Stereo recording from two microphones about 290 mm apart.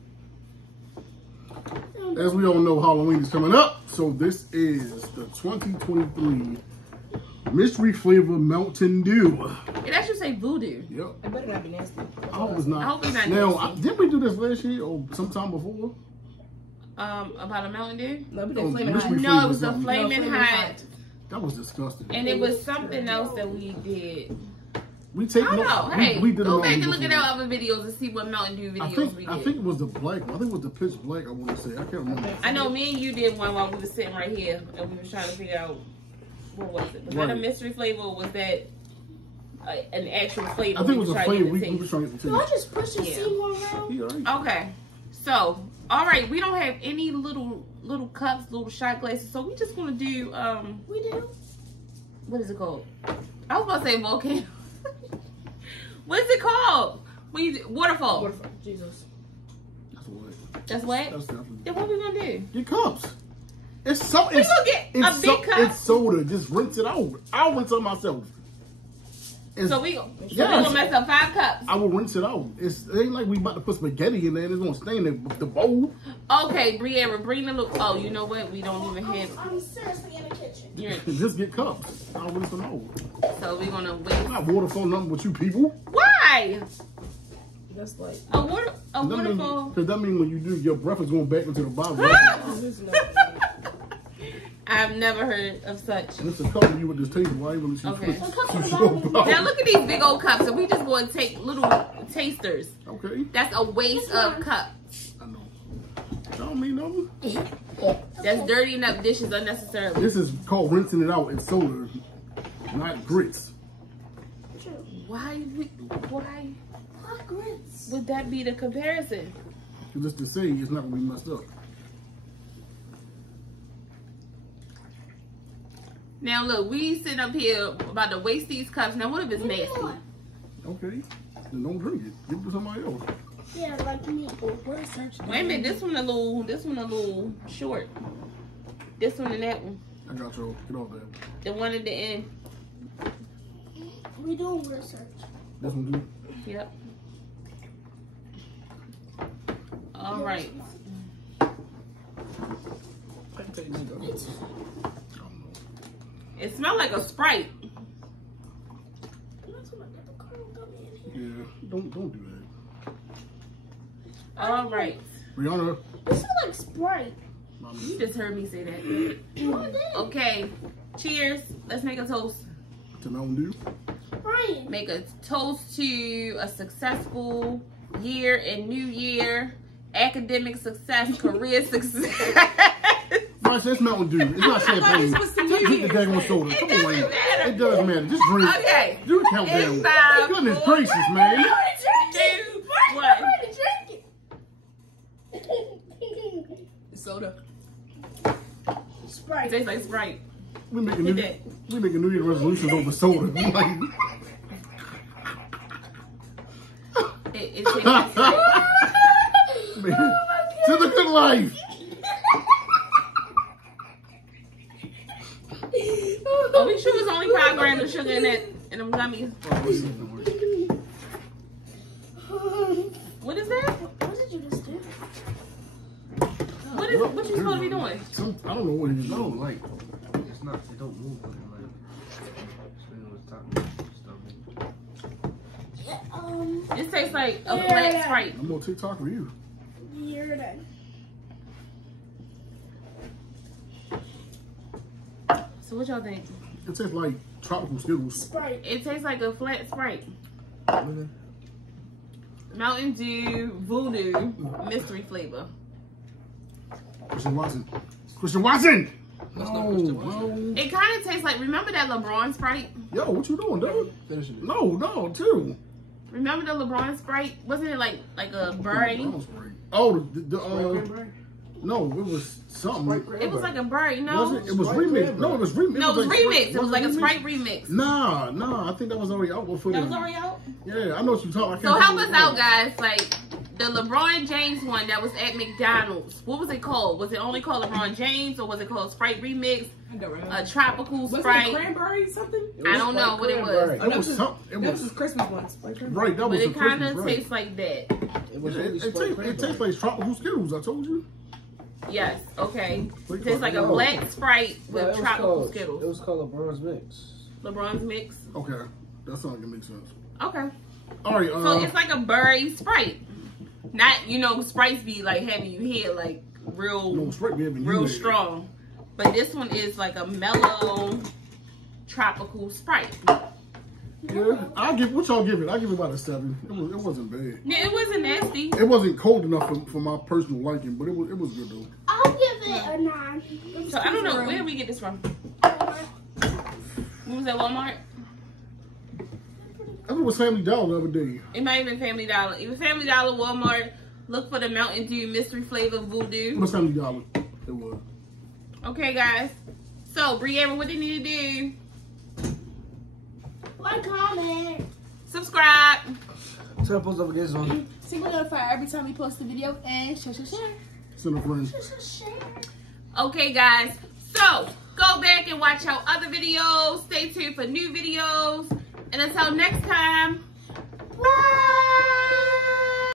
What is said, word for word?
As we all know, Halloween is coming up. So this is the twenty twenty-three mystery flavor Mountain Dew. It actually say voodoo. Yep. It better not be nasty. I hope it's not. I hope it's not now, nasty. Now, didn't we do this last year or sometime before? Um, about a Mountain Dew? No, we did oh, flaming hot. No, it was a flaming no, hot. hot. That was disgusting. And it was something else that we did. We take I don't know. We, hey, we did go back and look at our other videos and see what Mountain Dew videos I think, we did. I think it was the black. I think it was the pitch black. I want to say. I can't remember. I know me and you did one while we were sitting right here and we were trying to figure out what was it. Was right. that a mystery flavor or was that uh, an actual flavor? I think it was a flavor we, we were trying to taste. No, I just pushed the yeah. Seymour around. Yeah, right. Okay, so all right, we don't have any little little cups, little shot glasses, so we just gonna do. Um, we do. What is it called? I was about to say volcano. What is it called? When you do, waterfall. Waterfall. Jesus. That's what. That's what? That's definitely. Then what are we gonna do? Get cups. It's so. We it's, gonna get it's a big so, cup. It's soda. Just rinse it out. I'll rinse it myself. It's, so we, so yes. we gonna mess up five cups. I will rinse it out. It's it ain't like we about to put spaghetti in there and it's gonna stain the, the bowl. Okay, Brianna, bring the look. Oh, you know what? We don't even have. I'm, I'm seriously in the kitchen. You're in. Just get cups. I'll rinse them out. So we're gonna wait. I'm not waterfall nothing with you people. Why? That's like a water a that waterfall. Because that means when you do, your breath is going back into the bottle. I've never heard of such. And it's a couple of you with this table. Why even she okay. Now look at these big old cups. And we just going to take little tasters. Okay. That's a waste of cups. I know. I don't mean nothing. That's dirtying up dishes unnecessarily. This is called rinsing it out in soda, not grits. Why? Why? What grits? Would that be the comparison? Just to say it's not going to be messed up. Now look, we sitting up here about to waste these cups. Now what if it's nasty? Okay, then don't drink it. Give it to somebody else. Yeah, like me. Where's search? Wait a minute, this one a little, this one a little short. This one and that one. I got you. Get off there. The one at the end. We doing research. This one too. Yep. All yes. right. It smells like a Sprite. Yeah, don't don't do that. All right. Brianna. It smells like Sprite. You just heard me say that. Okay. Cheers. Let's make a toast. To Mountain Dew. Brian. Make a toast to a successful year and new year. Academic success, career success. It's Mountain Dew. It's not champagne. Just drink the daggone soda. Come on, man. It doesn't matter. Just drink. Okay. Do the countdown. Goodness gracious, man. It's soda. Sprite. It tastes like Sprite. We making new, we making New Year's resolutions over soda. Like, it, it tastes like Sprite. Man, to the good life. Are we sure it's only five grams of sugar in that in them gummies? What is that? What did you just do? What is what you supposed to be doing? Some, I don't know what he's doing. Like, it's not. It don't move. Like, um. This tastes like a yeah, flat yeah. Sprite. I'm gonna TikTok for you. You're done. So what y'all think? It tastes like tropical Skittles. Sprite. It tastes like a flat Sprite. Really? Mountain Dew Voodoo mystery flavor. Christian Watson. Christian Watson! No, no. It kind of tastes like, remember that LeBron Sprite? Yo, what you doing, dude? Finish it. No, no, too. Remember the LeBron Sprite? Wasn't it like like a berry? Oh, the, the uh, no, it was something. It was like a berry, no? Was it? It was remix. No, it was remix. No, it was, it was remix. Like, it was like a Sprite remix. Nah, nah, I think that was already out before that. That was already out? Yeah, I know what you're talking about. So help us out, guys. Like, the LeBron James one that was at McDonald's, what was it called? Was it only called LeBron James, or was it called Sprite Remix? A tropical Sprite. Was it cranberry something? I don't know what it was. It was something. That was his Christmas one. Right, that was a Christmas. But it kind of tastes like that. It was. It tastes like tropical Skittles. I told you. Yes. Okay. It tastes like a black Sprite with tropical Skittles. It was called LeBron's Mix. LeBron's Mix. Okay, that sounds like it makes sense. Okay. All right. So it's like a berry Sprite. Not, you know, Sprites be like having you hear like real, no, Sprite be having real strong. But this one is like a mellow, tropical Sprite. Yeah, I'll give, what y'all give it? I'll give it about a seven. It, was, it wasn't bad. Yeah, it wasn't nasty. It wasn't cold enough for, for my personal liking, but it was, it was good though. I'll give it a nine. So I don't know, where did we get this from? What was that, Walmart? I think it was Family Dollar the other day. It might have been Family Dollar. It was Family Dollar, Walmart. Look for the Mountain Dew mystery flavor Voodoo. It was Family Dollar. It was. Okay, guys. So, Brianna, what they need to do? Like, comment, subscribe, turn post notifications, single notify every time we post a video, and share, share, share. Send a friend. Share, share, share. Okay, guys. So, go back and watch our other videos. Stay tuned for new videos. And until next time, bye.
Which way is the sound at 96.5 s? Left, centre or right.
Centre.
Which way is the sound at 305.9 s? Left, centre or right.
Centre.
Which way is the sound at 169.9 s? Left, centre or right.
Centre.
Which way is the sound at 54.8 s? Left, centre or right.
Centre.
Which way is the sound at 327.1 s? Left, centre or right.
Centre.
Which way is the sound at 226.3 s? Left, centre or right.
Centre.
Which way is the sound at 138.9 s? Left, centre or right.
Centre.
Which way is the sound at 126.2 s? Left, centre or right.
Centre.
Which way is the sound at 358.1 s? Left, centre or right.
Centre.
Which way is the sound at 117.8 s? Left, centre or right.
Centre.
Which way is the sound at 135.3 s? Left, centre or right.
Centre.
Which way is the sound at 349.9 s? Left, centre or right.
Centre.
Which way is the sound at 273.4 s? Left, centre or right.
Centre.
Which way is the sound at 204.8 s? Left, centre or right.
Centre.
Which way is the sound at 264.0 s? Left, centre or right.
Centre.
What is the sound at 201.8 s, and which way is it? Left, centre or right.
Speech, centre.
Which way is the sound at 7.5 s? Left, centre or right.
Centre.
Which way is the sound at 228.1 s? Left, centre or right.
Centre.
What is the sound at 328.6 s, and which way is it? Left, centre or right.
A woman's voice, centre.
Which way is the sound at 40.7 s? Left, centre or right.
Centre.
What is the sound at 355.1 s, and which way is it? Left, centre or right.
Speech, centre.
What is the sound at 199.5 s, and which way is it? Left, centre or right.
Speech, centre.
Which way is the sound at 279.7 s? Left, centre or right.
Centre.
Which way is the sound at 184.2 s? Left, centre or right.
Centre.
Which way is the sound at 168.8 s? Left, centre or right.
Left.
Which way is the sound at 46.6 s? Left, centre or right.
Centre.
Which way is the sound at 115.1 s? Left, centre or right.
Centre.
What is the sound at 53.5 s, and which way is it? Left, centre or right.
Speech, centre.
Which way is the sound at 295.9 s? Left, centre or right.
Centre.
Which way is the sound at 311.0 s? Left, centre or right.
Centre.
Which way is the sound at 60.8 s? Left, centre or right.
Centre.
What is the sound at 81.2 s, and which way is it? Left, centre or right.
A woman's voice, centre.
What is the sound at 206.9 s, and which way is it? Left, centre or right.
Snicker, centre.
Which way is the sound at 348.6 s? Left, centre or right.
Centre.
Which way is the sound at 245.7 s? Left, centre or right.
Centre.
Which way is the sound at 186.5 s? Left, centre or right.
Centre.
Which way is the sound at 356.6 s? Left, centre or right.
Centre.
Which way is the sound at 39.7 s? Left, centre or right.
Centre.